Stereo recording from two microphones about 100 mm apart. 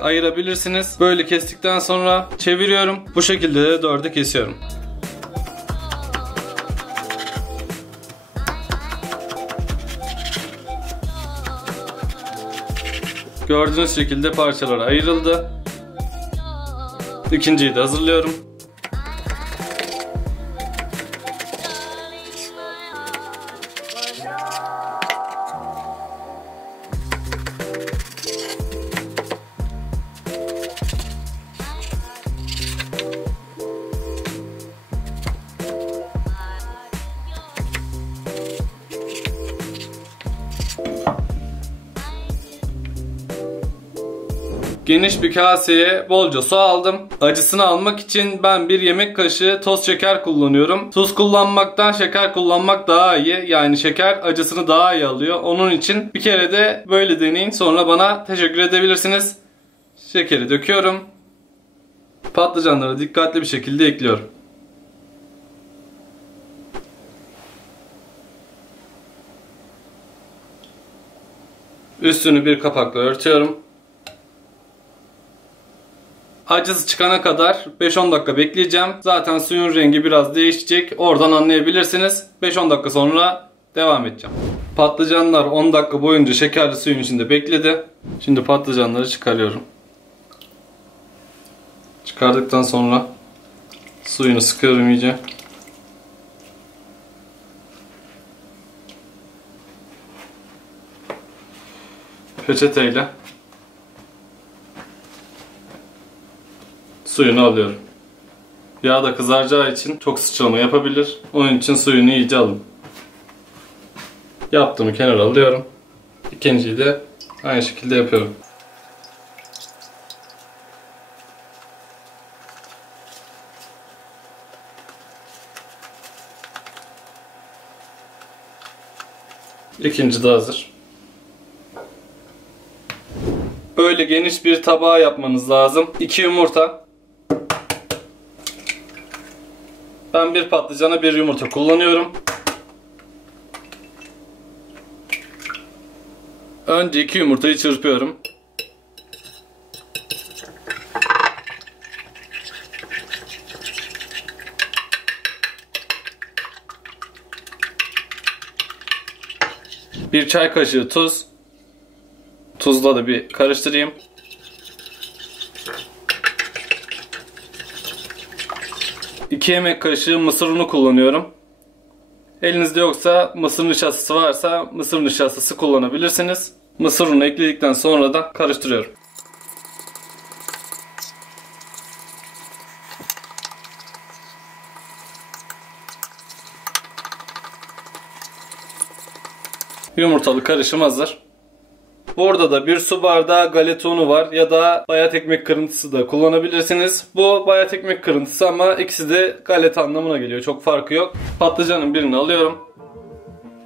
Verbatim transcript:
ayırabilirsiniz. Böyle kestikten sonra çeviriyorum. Bu şekilde de dörde kesiyorum. Gördüğünüz şekilde parçalar ayrıldı. İkinciyi de hazırlıyorum. Geniş bir kaseye bolca su aldım. Acısını almak için ben bir yemek kaşığı toz şeker kullanıyorum. Tuz kullanmaktan şeker kullanmak daha iyi. Yani şeker acısını daha iyi alıyor. Onun için bir kere de böyle deneyin. Sonra bana teşekkür edebilirsiniz. Şekeri döküyorum. Patlıcanları dikkatli bir şekilde ekliyorum. Üstünü bir kapakla örtüyorum. Acısı çıkana kadar beş on dakika bekleyeceğim. Zaten suyun rengi biraz değişecek. Oradan anlayabilirsiniz. beş on dakika sonra devam edeceğim. Patlıcanlar on dakika boyunca şekerli suyun içinde bekledi. Şimdi patlıcanları çıkarıyorum. Çıkardıktan sonra suyunu sıkıyorum iyice. Peçeteyle suyunu alıyorum. Yağ da kızaracağı için çok sıçrama yapabilir. Onun için suyunu iyice alın. Yaptığımı kenara alıyorum. İkinciyi de aynı şekilde yapıyorum. İkinci de hazır. Böyle geniş bir tabağa yapmanız lazım. iki yumurta. Ben bir patlıcana bir yumurta kullanıyorum. Önce iki yumurtayı çırpıyorum. Bir çay kaşığı tuz. Tuzla da bir karıştırayım. iki yemek kaşığı mısır unu kullanıyorum. Elinizde yoksa mısır nişastası varsa mısır nişastası kullanabilirsiniz. Mısır unu ekledikten sonra da karıştırıyorum. Yumurtalı karışım hazır. Burada da bir su bardağı galeta unu var ya da bayat ekmek kırıntısı da kullanabilirsiniz. Bu bayat ekmek kırıntısı ama ikisi de galeta anlamına geliyor. Çok farkı yok. Patlıcanın birini alıyorum.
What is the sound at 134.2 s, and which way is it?
Speech, 15° right (ahead or behind).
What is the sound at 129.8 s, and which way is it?
Speech, 10° left (ahead or behind).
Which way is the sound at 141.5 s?
5° right (ahead or behind).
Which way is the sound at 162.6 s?
15° right (ahead or behind).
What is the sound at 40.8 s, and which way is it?
Chopping, 5° right (ahead or behind).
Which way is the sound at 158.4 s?
5° left (ahead or behind).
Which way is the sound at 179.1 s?
Centre (ahead or behind).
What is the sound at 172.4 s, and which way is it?
Speech, 15° right (ahead or behind).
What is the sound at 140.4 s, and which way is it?
Speech, 10° left (ahead or behind).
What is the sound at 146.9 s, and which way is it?
Speech, 15° right (ahead or behind).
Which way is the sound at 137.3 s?
10° left (ahead or behind).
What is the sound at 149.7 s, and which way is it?
Cutlery, centre (ahead or behind).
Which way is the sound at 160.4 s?
15° right (ahead or behind).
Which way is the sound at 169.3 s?
15° right (ahead or behind).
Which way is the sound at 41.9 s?
Centre (ahead or behind).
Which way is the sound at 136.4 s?
15° left (ahead or behind).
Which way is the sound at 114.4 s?
10° left (ahead or behind).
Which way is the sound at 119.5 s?
Centre (ahead or behind).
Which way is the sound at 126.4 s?
Centre (ahead or behind).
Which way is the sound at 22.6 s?
Centre (ahead or behind).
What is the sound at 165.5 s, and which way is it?
Cutlery, 5° left (ahead or behind).